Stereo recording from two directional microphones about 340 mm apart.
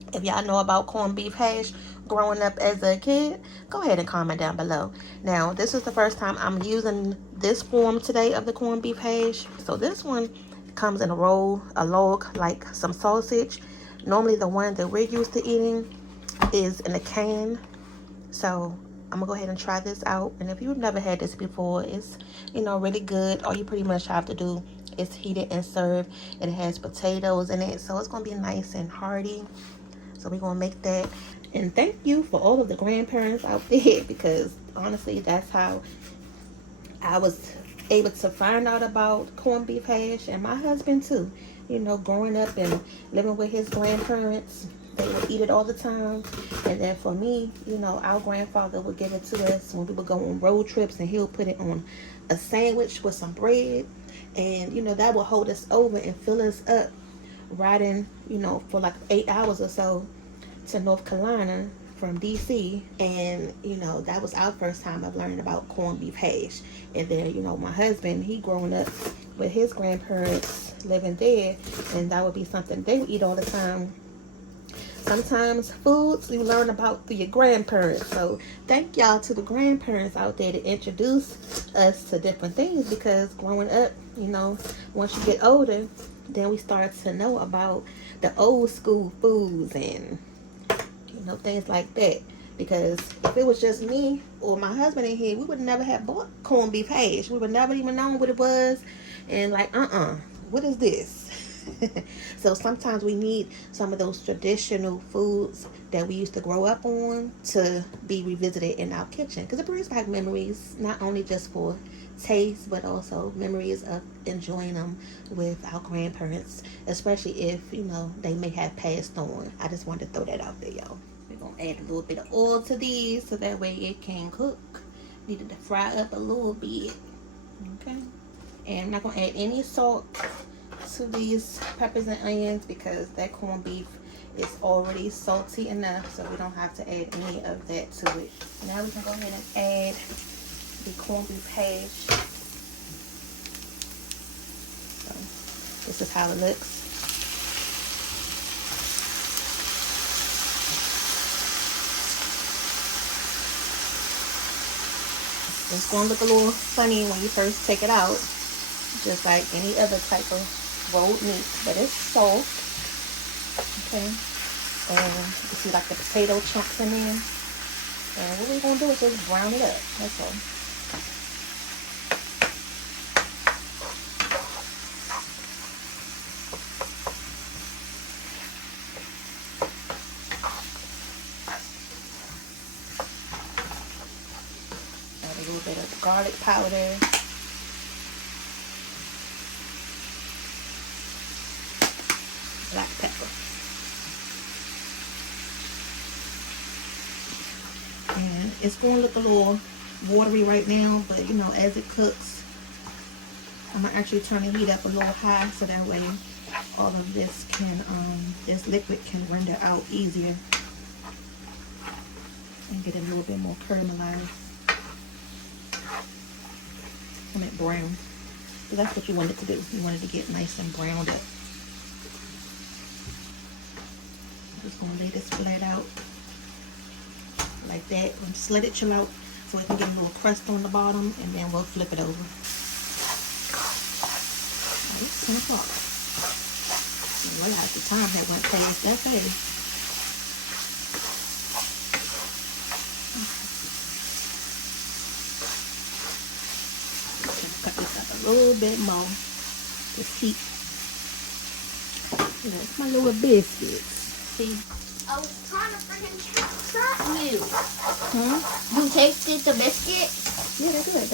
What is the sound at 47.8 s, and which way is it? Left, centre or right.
Speech, right.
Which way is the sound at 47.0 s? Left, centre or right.
Right.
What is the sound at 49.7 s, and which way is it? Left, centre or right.
Speech, right.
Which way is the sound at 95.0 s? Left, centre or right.
Right.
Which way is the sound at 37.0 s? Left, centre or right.
Right.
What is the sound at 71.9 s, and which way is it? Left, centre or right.
Speech, right.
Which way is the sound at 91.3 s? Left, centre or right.
Right.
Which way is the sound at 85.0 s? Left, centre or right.
Right.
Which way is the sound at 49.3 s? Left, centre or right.
Centre.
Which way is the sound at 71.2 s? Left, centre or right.
Right.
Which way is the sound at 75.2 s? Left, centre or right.
Right.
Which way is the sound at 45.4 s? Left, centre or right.
Right.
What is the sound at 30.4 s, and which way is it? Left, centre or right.
Speech, centre.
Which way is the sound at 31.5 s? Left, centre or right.
Right.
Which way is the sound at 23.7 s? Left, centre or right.
Centre.